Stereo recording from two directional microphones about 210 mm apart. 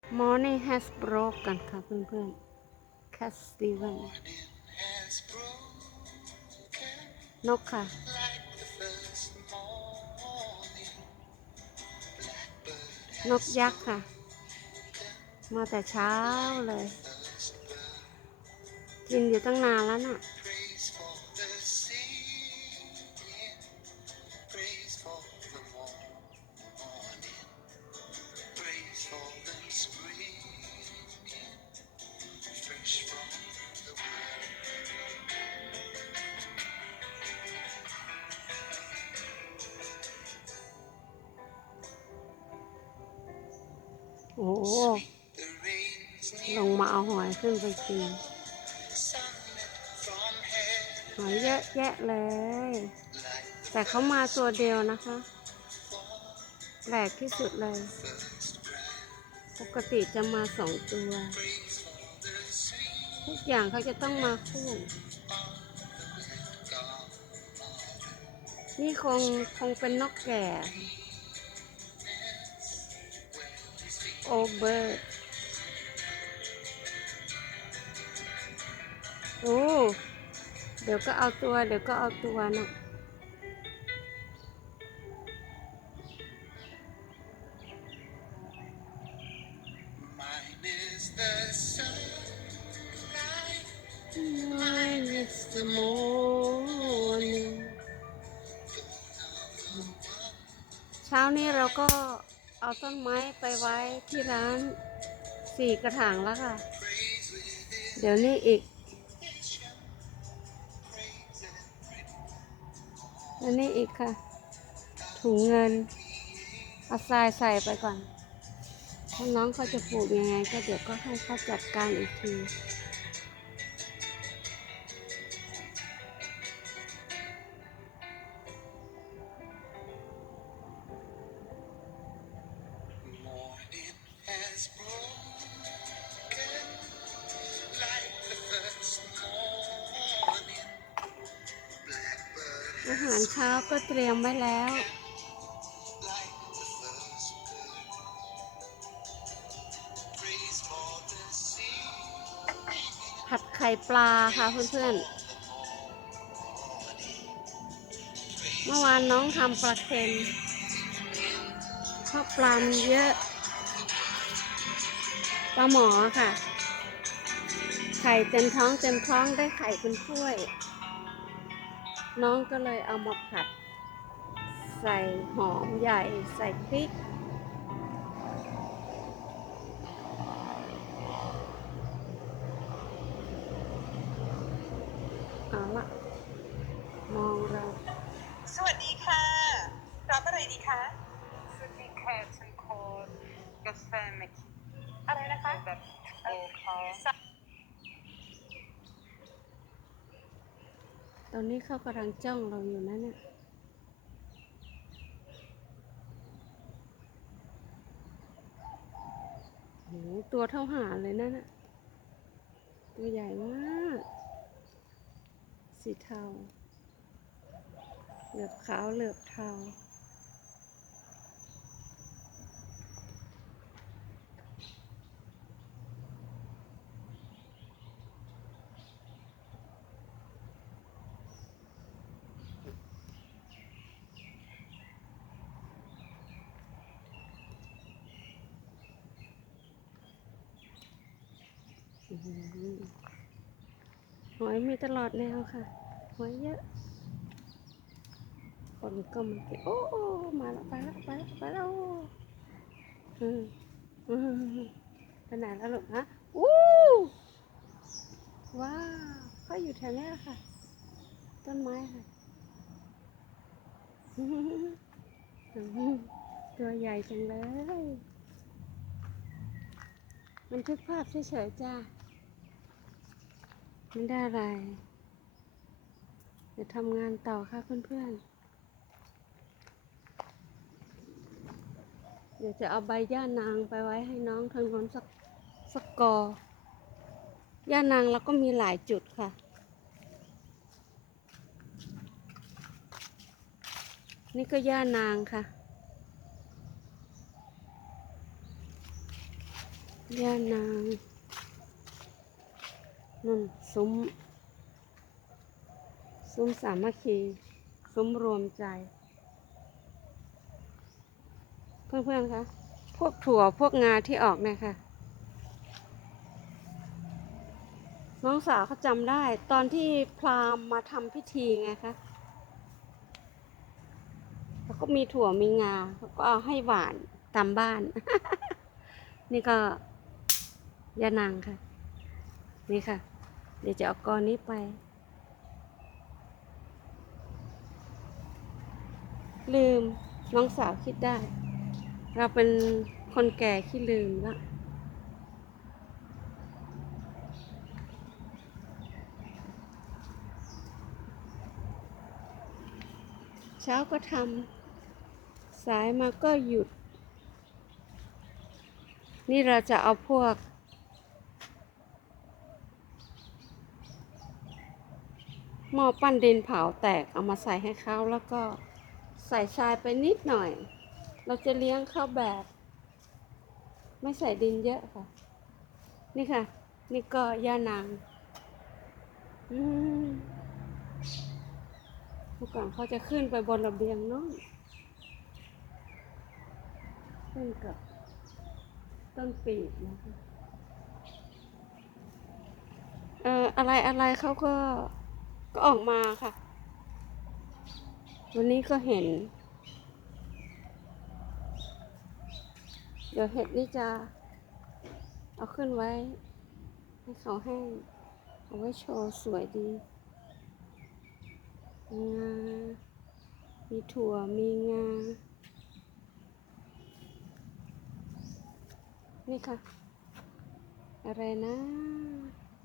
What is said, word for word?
Morning has broken ค่ะเพื่อนๆ Cat Steven นกค่ะนกยักษ์ค่ะมาแต่เช้าเลยกินอยู่ตั้งนานแล้วน่ะโอ้ลงมาเอาหอยขึ้นไปกินหอยเยอะแยะเลยแต่เขามาตัวเดียวนะคะแปลกที่สุดเลยปกติจะมาสองตัวทุกอย่างเขาจะต้องมาคู่นี่คงคงเป็นนกแก่โอเบิร์ดโอ้เดี๋ยวก็เอาตัวเดี๋ยวก็เอาตัวนะMine is the morning เช้านี้เราก็เอาต้นไม้ไปไว้ที่ร้านสี่กระถางแล้วค่ะเดี๋ยวนี้อีกอันนี้อีกค่ะถุงเงินเอาทรายใส่ไปก่อนถ้าน้องเขาจะปลูกยังไงก็เดี๋ยวก็ให้เขาจัดการอีกทีอาหารเช้าก็เตรียมไว้แล้วผัดไข่ปลาค่ะเพื่อนๆเมื่อวานน้องทำปลาเค็มเพราะปลามีเยอะปลาหมอค่ะไข่เต็มท้องเต็มท้องได้ไข่เป็นถ้วยน้องก็เลยเอามาผัดใส่หอมใหญ่ใส่พริกเอาละมองเราสวัสดีค่ะรับอะไรดีคะสวัสดีค่ะฉันขอกาแฟเม็ดอะไรนะคะแบบโอ้ค่ะตอนนี้เขากำลังจ้องเราอยู่นะเนี่ยโหตัวเท่าหาเลยนะเนี่ย ตัวใหญ่มากสีเทาเหลือบขาวเหลือบเทาหอยมีตลอดแนวค่ะหอยเยอะคนก็มาโอ้โอ้มาแล้วไปแล้วไปแล้วไปแล้วอืมอืมไปไหนแล้วลูกฮะอู้ว้าวเขาอยู่แถวนี้ค่ะต้นไม้ค่ะตัวใหญ่จังเลยมันทึกภาพเฉยๆจ้าไม่ได้อะไรเดี๋ยวทำงานต่อค่ะเพื่อนๆเดี๋ยวจะเอาใบย่านางไปไว้ให้น้องทางโน้นสักสักกอย่านางแล้วก็มีหลายจุดค่ะนี่ก็ย่านางค่ะย่านางนั่นซุ้มซุ้มสามัคคีซุ้มรวมใจเพื่อนๆคะพวกถั่วพวกงาที่ออกเนี่ยค่ะน้องสาวเขาจำได้ตอนที่พราหมณ์มาทำพิธีไงคะแล้วก็มีถั่วมีงาเขาก็เอาให้หวานตามบ้าน นี่ก็ยานางค่ะนี่ค่ะเดี๋ยวจะเอาก้อนนี้ไปลืมน้องสาวคิดได้เราเป็นคนแก่ขี้ลืมละเช้าก็ทำสายมาก็หยุดนี่เราจะเอาพวกหม้อปั้นดินเผาแตกเอามาใส่ให้เขาแล้วก็ใส่ทรายไปนิดหน่อยเราจะเลี้ยงเขาแบบไม่ใส่ดินเยอะค่ะนี่ค่ะนี่ก็ย่านางอืมเมื่อก่อนเขาจะขึ้นไปบนระเบียงเนาะขึ้นกับต้นปีกนะคะเอ่ออะไรอะไรเขาก็ก็ออกมาค่ะวันนี้ก็เห็นเดี๋ยวเห็ดนี่จะเอาขึ้นไว้ให้เขาแห้งเอาไว้โชว์สวยดีงามีถั่วมีงานี่ค่ะอะไรนะ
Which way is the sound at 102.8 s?
25° right (ahead or behind).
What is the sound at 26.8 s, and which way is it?
Music, 45° right (ahead or behind).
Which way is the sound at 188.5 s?
30° right (ahead or behind).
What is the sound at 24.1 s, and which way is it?
Music, 45° right (ahead or behind).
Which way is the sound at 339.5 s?
30° right (ahead or behind).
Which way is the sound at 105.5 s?
25° right (ahead or behind).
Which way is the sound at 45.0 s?
45° right (ahead or behind).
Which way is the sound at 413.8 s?
5° right (ahead or behind).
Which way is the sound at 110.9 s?
20° right (ahead or behind).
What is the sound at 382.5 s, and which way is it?
Speech, 25° right (ahead or behind).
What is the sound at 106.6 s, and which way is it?
Music, 45° right (ahead or behind).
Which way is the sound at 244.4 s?
25° right (ahead or behind).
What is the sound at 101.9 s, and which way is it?
Music, 15° right (ahead or behind).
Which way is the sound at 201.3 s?
25° right (ahead or behind).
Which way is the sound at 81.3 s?
45° right (ahead or behind).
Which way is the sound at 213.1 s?
30° right (ahead or behind).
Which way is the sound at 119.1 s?
25° right (ahead or behind).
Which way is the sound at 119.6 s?
50° right (ahead or behind).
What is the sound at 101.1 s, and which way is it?
A woman's voice, 20° right (ahead or behind).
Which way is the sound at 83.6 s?
45° right (ahead or behind).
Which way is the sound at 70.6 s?
45° right (ahead or behind).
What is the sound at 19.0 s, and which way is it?
Speech, 10° right (ahead or behind).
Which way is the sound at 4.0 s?
45° right (ahead or behind).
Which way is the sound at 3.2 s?
10° right (ahead or behind).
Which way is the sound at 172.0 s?
25° right (ahead or behind).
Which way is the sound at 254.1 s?
5° right (ahead or behind).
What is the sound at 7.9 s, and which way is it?
Music, 45° right (ahead or behind).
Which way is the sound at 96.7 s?
45° right (ahead or behind).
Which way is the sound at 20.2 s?
45° right (ahead or behind).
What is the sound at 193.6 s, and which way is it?
A woman's voice, 30° right (ahead or behind).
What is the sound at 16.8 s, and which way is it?
Music, 45° right (ahead or behind).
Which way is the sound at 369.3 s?
45° right (ahead or behind).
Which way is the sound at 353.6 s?
35° right (ahead or behind).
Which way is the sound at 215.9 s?
40° right (ahead or behind).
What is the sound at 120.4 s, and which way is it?
Speech, 60° right (ahead or behind).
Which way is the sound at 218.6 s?
35° right (ahead or behind).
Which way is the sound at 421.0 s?
5° right (ahead or behind).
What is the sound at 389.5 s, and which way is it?
Speech, 40° right (ahead or behind).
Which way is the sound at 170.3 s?
15° right (ahead or behind).